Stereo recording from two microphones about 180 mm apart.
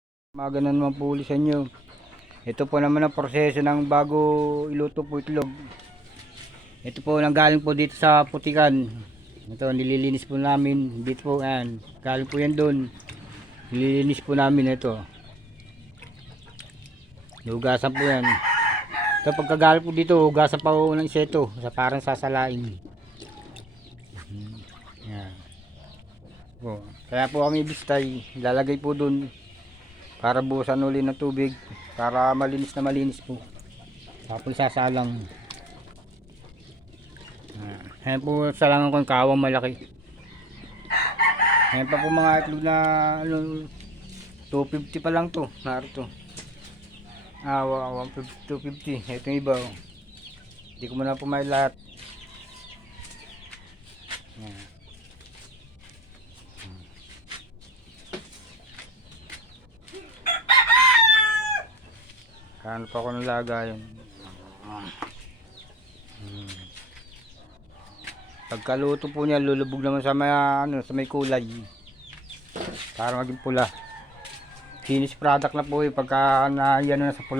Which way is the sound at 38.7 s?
10° right (ahead or behind).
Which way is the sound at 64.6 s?
Centre (ahead or behind).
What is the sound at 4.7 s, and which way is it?
Speech, 10° right (ahead or behind).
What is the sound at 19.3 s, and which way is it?
Speech, 10° right (ahead or behind).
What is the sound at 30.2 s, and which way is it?
Speech, centre (ahead or behind).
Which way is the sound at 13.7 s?
10° right (ahead or behind).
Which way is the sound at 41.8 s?
25° right (ahead or behind).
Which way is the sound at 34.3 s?
25° right (ahead or behind).